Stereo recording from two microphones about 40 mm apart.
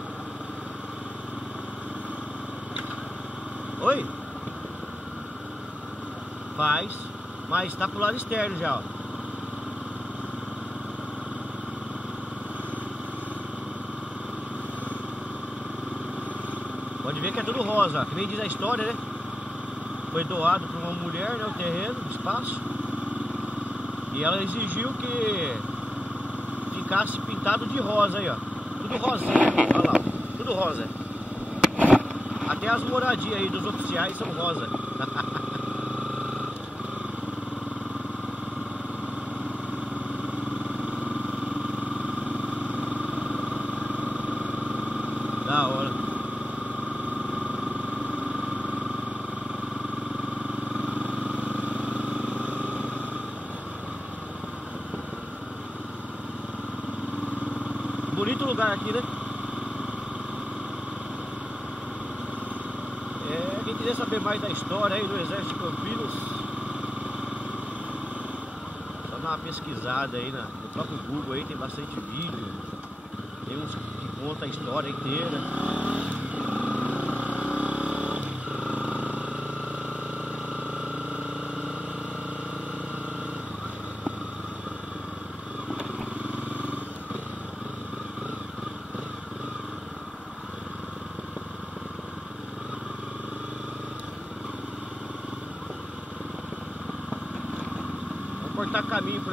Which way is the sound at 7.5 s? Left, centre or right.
Right.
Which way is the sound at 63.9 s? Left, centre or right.
Right.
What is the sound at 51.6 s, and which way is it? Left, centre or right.
Vehicle, right.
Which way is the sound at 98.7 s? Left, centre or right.
Right.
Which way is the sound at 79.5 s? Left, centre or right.
Right.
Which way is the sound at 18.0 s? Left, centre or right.
Centre.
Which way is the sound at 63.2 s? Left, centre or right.
Right.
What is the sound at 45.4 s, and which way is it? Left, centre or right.
Vehicle, right.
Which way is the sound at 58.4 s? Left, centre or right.
Right.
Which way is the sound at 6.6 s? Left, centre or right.
Centre.